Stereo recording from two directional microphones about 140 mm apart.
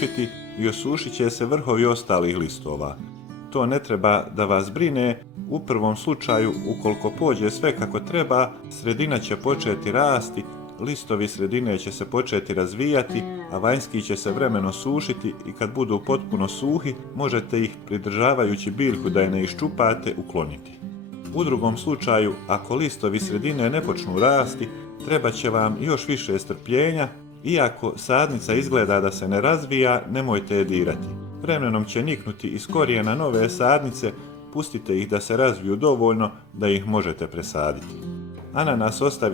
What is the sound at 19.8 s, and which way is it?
Speech, 50° left (ahead or behind).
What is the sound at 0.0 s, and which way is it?
Speech, 45° left (ahead or behind).